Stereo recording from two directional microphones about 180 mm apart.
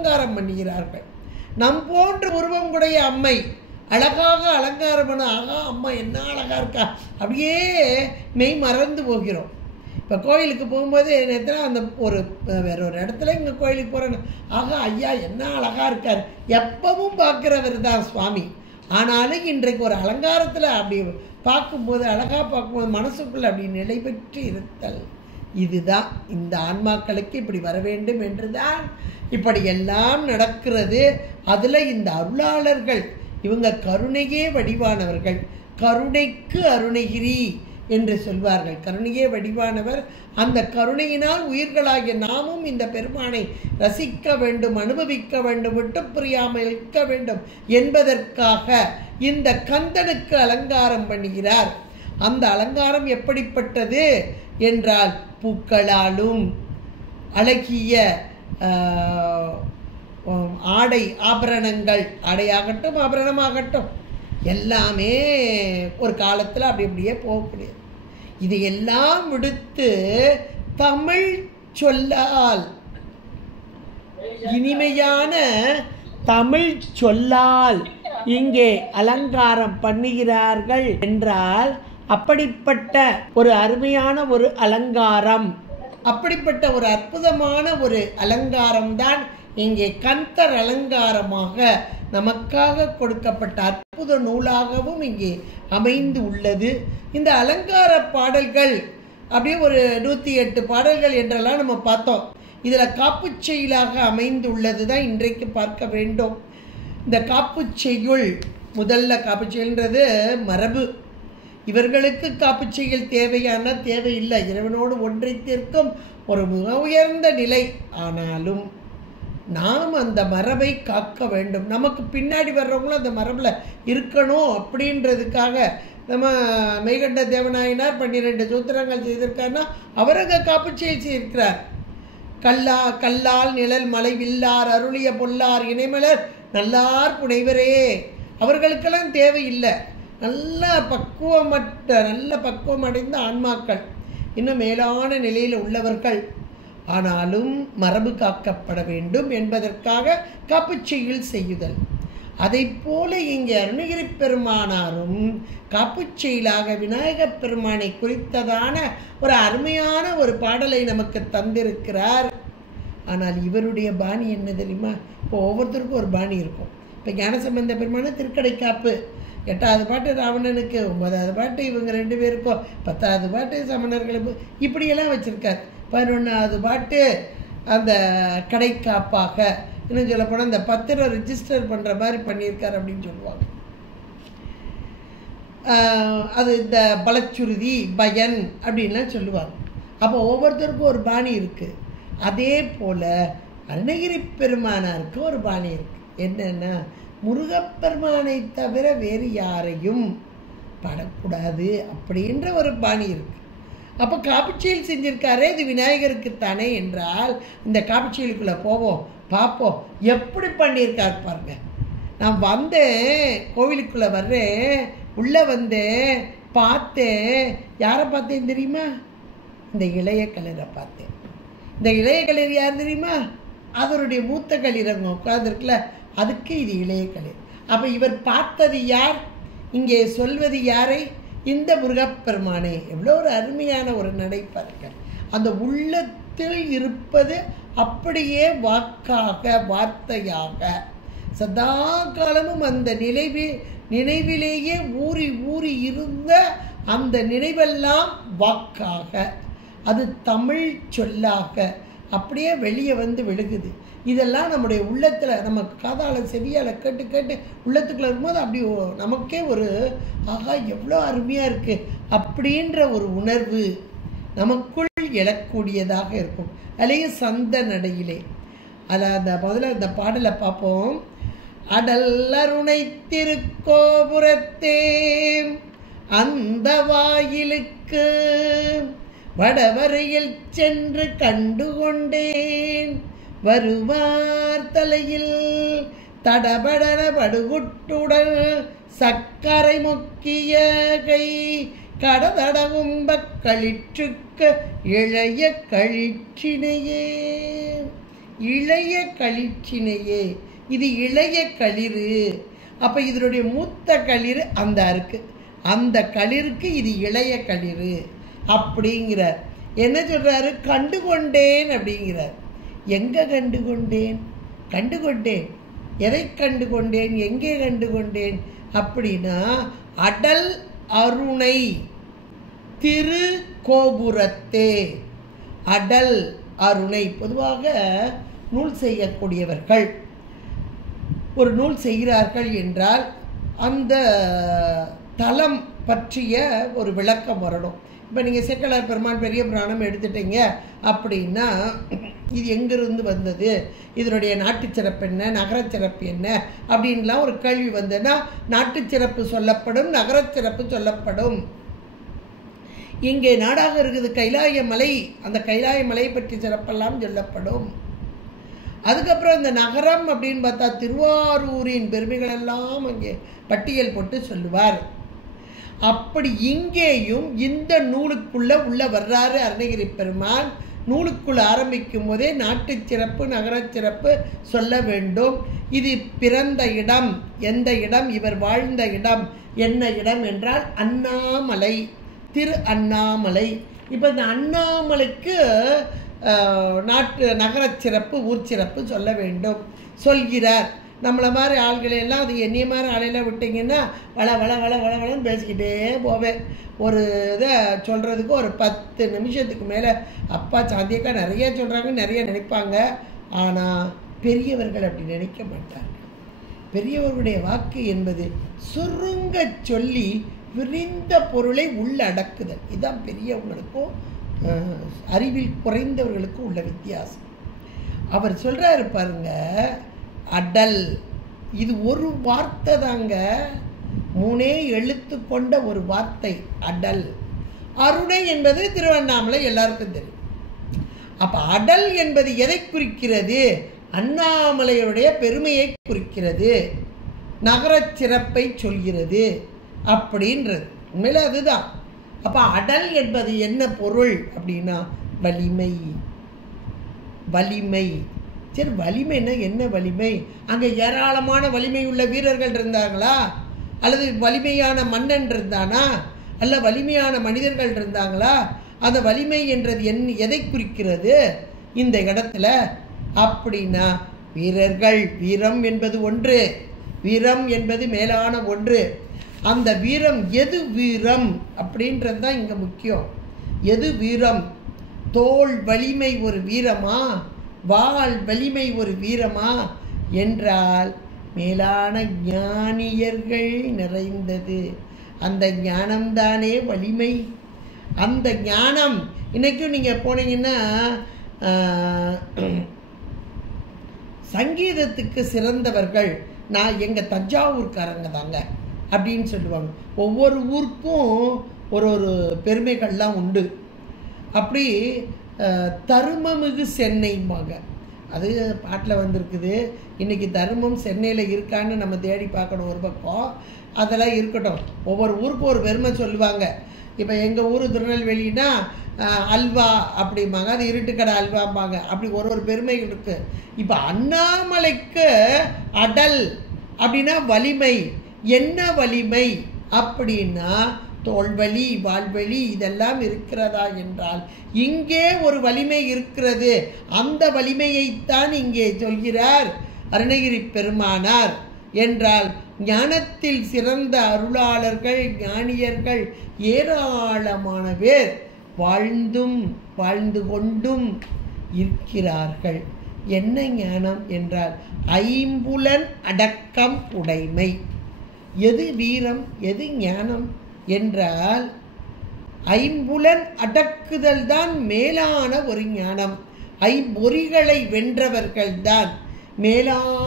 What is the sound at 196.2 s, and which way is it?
A woman's voice, 55° right (ahead or behind).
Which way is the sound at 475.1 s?
55° right (ahead or behind).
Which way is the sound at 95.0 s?
55° right (ahead or behind).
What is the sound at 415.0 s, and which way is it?
A woman's voice, 55° right (ahead or behind).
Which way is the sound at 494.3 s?
55° right (ahead or behind).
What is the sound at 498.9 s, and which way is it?
A man's voice, 60° right (ahead or behind).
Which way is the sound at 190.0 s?
55° right (ahead or behind).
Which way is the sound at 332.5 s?
55° right (ahead or behind).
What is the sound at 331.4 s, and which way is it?
A woman's voice, 55° right (ahead or behind).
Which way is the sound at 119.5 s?
55° right (ahead or behind).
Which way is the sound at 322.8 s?
55° right (ahead or behind).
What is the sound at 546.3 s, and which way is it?
A man's voice, 55° right (ahead or behind).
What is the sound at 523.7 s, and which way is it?
Speech, 55° right (ahead or behind).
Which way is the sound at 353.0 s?
55° right (ahead or behind).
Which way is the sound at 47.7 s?
55° right (ahead or behind).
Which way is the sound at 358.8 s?
55° right (ahead or behind).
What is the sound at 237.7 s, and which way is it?
A woman's voice, 55° right (ahead or behind).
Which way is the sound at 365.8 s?
60° right (ahead or behind).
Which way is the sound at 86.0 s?
55° right (ahead or behind).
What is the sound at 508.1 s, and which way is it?
A man's voice, 55° right (ahead or behind).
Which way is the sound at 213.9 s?
55° right (ahead or behind).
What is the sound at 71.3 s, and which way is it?
Speech, 55° right (ahead or behind).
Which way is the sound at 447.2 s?
55° right (ahead or behind).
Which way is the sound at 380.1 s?
55° right (ahead or behind).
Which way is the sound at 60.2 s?
55° right (ahead or behind).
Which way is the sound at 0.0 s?
50° right (ahead or behind).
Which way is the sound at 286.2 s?
60° right (ahead or behind).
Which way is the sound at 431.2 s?
55° right (ahead or behind).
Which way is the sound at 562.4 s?
55° right (ahead or behind).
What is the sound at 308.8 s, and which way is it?
A woman's voice, 55° right (ahead or behind).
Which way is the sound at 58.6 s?
55° right (ahead or behind).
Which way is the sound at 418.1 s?
55° right (ahead or behind).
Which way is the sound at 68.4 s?
55° right (ahead or behind).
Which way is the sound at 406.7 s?
55° right (ahead or behind).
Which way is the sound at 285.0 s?
55° right (ahead or behind).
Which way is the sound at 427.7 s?
55° right (ahead or behind).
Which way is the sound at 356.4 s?
55° right (ahead or behind).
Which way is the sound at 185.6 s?
55° right (ahead or behind).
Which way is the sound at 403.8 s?
60° right (ahead or behind).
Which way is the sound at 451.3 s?
55° right (ahead or behind).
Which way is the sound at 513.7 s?
55° right (ahead or behind).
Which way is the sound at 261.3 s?
55° right (ahead or behind).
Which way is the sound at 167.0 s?
55° right (ahead or behind).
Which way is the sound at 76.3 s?
35° right (ahead or behind).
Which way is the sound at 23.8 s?
55° right (ahead or behind).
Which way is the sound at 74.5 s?
55° right (ahead or behind).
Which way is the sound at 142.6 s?
55° right (ahead or behind).